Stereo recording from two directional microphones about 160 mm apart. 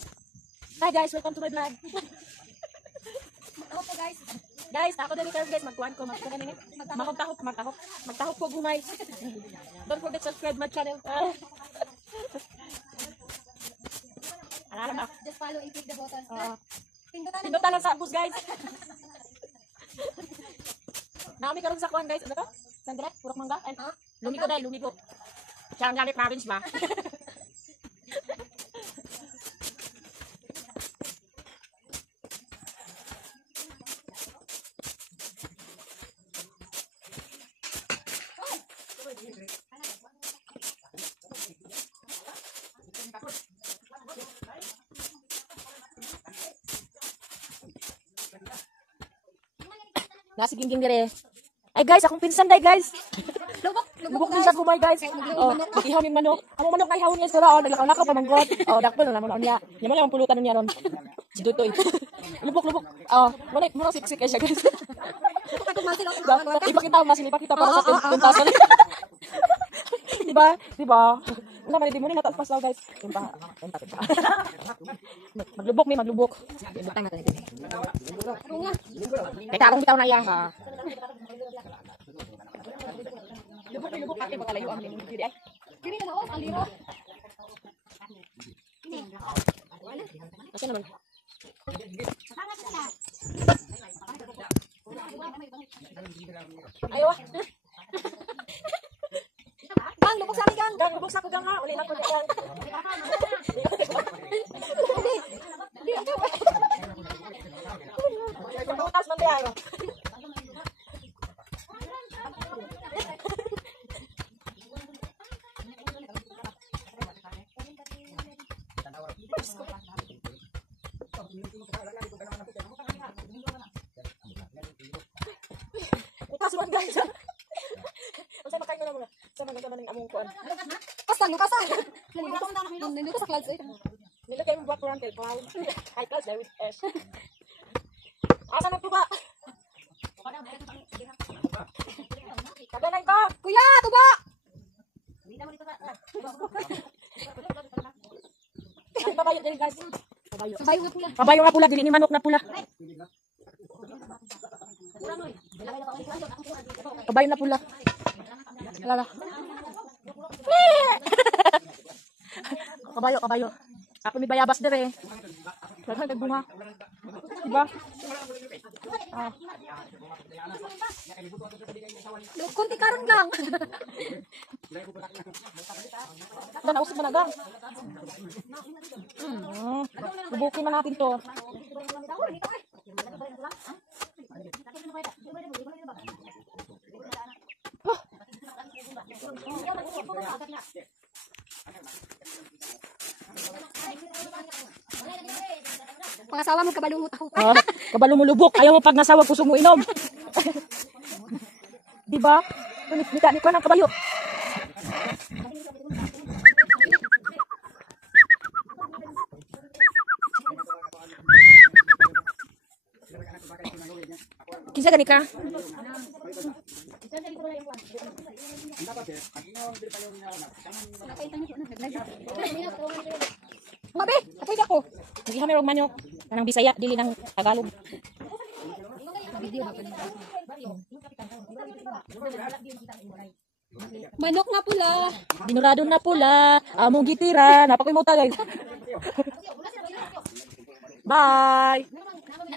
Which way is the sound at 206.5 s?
15° right (ahead or behind).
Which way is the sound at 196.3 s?
Centre (ahead or behind).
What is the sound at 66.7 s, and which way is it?
Speech, 25° right (ahead or behind).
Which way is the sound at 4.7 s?
10° right (ahead or behind).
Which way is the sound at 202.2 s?
20° right (ahead or behind).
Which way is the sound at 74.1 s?
15° left (ahead or behind).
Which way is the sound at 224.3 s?
Centre (ahead or behind).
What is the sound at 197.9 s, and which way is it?
Speech, 30° right (ahead or behind).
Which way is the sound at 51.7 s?
25° left (ahead or behind).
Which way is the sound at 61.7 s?
20° right (ahead or behind).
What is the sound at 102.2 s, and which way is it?
Music, 10° right (ahead or behind).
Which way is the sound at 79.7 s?
20° right (ahead or behind).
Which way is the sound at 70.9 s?
20° right (ahead or behind).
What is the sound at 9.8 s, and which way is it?
Speech, 5° right (ahead or behind).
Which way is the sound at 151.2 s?
15° left (ahead or behind).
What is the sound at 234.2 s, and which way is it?
Speech, 35° right (ahead or behind).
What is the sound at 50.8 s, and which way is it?
Speech, centre (ahead or behind).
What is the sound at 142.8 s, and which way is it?
Speech, 20° right (ahead or behind).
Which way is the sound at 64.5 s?
20° right (ahead or behind).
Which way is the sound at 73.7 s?
Centre (ahead or behind).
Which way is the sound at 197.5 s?
5° left (ahead or behind).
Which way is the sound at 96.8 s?
25° right (ahead or behind).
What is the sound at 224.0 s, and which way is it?
Speech, 15° right (ahead or behind).